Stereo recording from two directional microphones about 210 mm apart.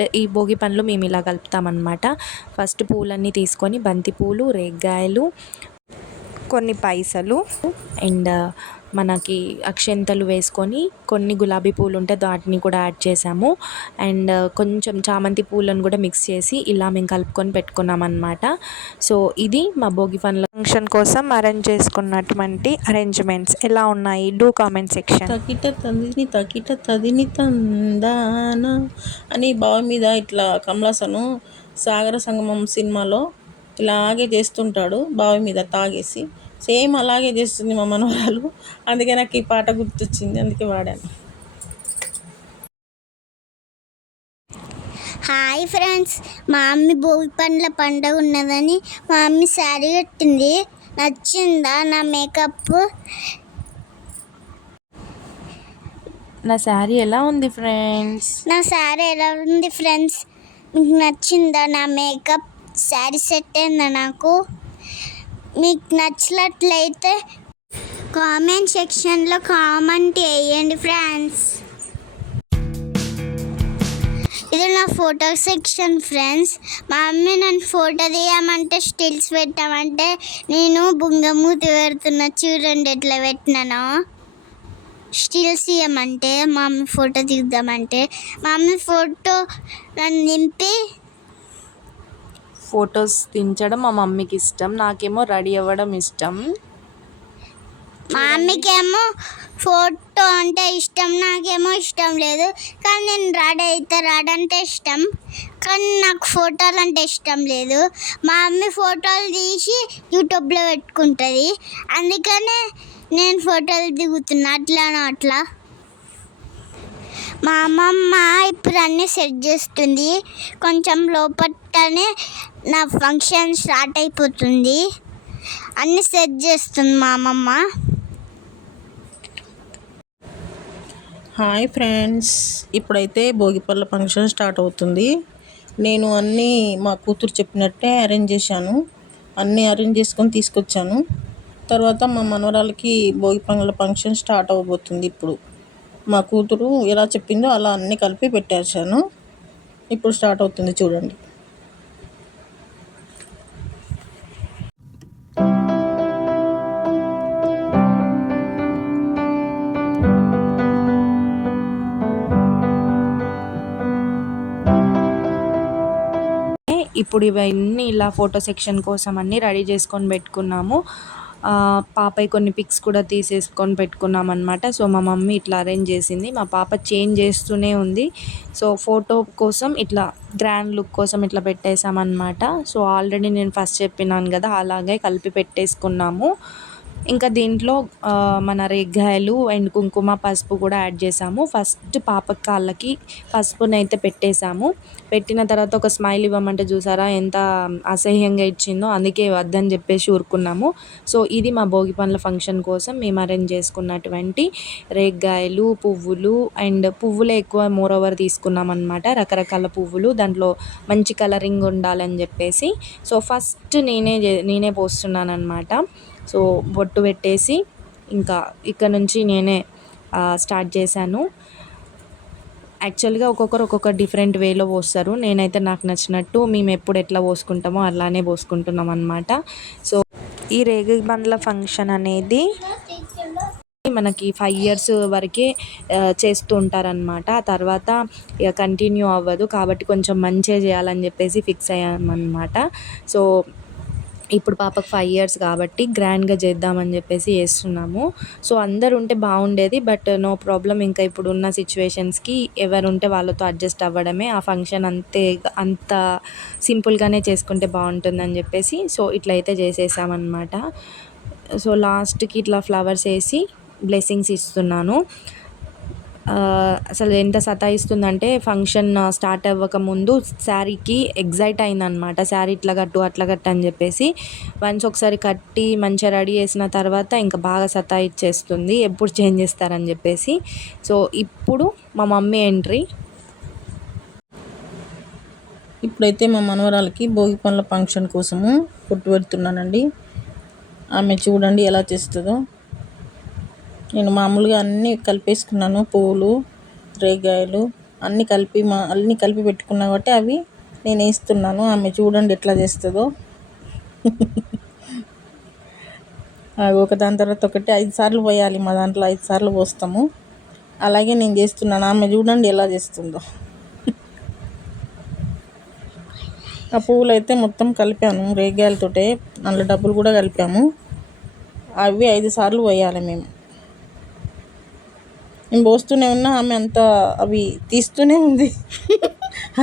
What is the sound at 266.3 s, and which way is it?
A woman's voice, 30° left (ahead or behind).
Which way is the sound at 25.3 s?
25° left (ahead or behind).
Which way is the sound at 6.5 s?
50° left (ahead or behind).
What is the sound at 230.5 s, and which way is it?
A woman's voice, 55° left (ahead or behind).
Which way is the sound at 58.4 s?
45° left (ahead or behind).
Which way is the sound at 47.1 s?
45° left (ahead or behind).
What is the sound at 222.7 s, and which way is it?
A woman's voice, 30° left (ahead or behind).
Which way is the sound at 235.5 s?
30° left (ahead or behind).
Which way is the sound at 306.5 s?
10° left (ahead or behind).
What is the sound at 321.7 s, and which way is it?
Speech, 5° left (ahead or behind).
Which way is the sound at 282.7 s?
30° left (ahead or behind).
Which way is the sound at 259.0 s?
30° left (ahead or behind).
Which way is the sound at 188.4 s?
30° left (ahead or behind).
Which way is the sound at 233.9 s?
35° left (ahead or behind).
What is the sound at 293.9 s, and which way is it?
Speech, 10° left (ahead or behind).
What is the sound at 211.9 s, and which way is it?
A woman's voice, 30° left (ahead or behind).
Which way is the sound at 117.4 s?
55° left (ahead or behind).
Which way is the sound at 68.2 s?
45° left (ahead or behind).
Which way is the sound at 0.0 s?
45° left (ahead or behind).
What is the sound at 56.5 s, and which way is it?
A woman's voice, 25° left (ahead or behind).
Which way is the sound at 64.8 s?
40° left (ahead or behind).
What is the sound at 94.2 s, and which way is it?
Speech, 30° left (ahead or behind).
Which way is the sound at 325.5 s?
Centre (ahead or behind).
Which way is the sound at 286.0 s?
15° left (ahead or behind).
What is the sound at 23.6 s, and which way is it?
A woman's voice, 55° left (ahead or behind).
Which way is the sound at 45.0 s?
45° left (ahead or behind).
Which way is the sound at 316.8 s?
10° left (ahead or behind).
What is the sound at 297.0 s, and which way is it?
Speech, 15° left (ahead or behind).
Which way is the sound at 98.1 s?
55° left (ahead or behind).